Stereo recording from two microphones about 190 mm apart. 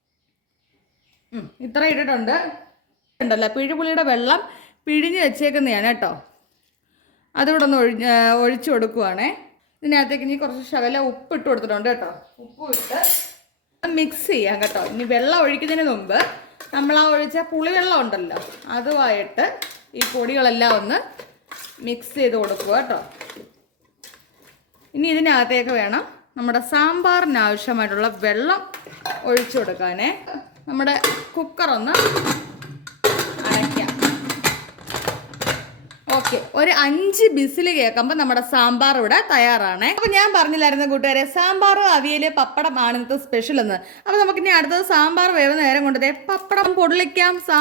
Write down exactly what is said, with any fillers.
ഇത്ര ഇട്ടിട്ടുണ്ട് ഉണ്ടല്ലോ. പിഴുപുളിയുടെ വെള്ളം പിഴിഞ്ഞ് വെച്ചേക്കുന്നതാണ് കേട്ടോ. അതുകൂടെ ഒന്ന് ഒഴി ഒഴിച്ചു കൊടുക്കുവാണേ. ഇതിനകത്തേക്ക് ഇനി കുറച്ച് ശകലം ഉപ്പ് ഇട്ട് കൊടുത്തിട്ടുണ്ട് കേട്ടോ. ഉപ്പ് ഇട്ട് മിക്സ് ചെയ്യാം കേട്ടോ. ഇനി വെള്ളം ഒഴിക്കുന്നതിന് മുമ്പ് നമ്മൾ ആ ഒഴിച്ച പുളിവെള്ളം ഉണ്ടല്ലോ അതുമായിട്ട് ഈ പൊടികളെല്ലാം ഒന്ന് മിക്സ് ചെയ്ത് കൊടുക്കുക കേട്ടോ. ഇനി ഇതിനകത്തേക്ക് വേണം നമ്മുടെ സാമ്പാറിന് ആവശ്യമായിട്ടുള്ള വെള്ളം ഒഴിച്ചു കൊടുക്കാനേ. നമ്മുടെ കുക്കറൊന്ന് അടയ്ക്കാം. ഓക്കെ, ഒരു അഞ്ച് ബിസിൽ കേൾക്കുമ്പോൾ നമ്മുടെ സാമ്പാർ ഇവിടെ തയ്യാറാണ്. അപ്പോൾ ഞാൻ പറഞ്ഞില്ലായിരുന്നു കൂട്ടുകാരെ, സാമ്പാർ അവിയൽ പപ്പടം ആണ് ഇന്നത്തെ സ്പെഷ്യൽ എന്ന്. അപ്പോൾ നമുക്കിനി അടുത്തത് സാമ്പാർ വേവുന്ന നേരം കൊണ്ട് പപ്പടം പൊടിളിക്കാം.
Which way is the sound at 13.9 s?
70° left (ahead or behind).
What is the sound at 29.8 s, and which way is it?
A woman's voice, 70° left (ahead or behind).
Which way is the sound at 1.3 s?
70° left (ahead or behind).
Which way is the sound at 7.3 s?
45° left (ahead or behind).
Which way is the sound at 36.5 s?
60° left (ahead or behind).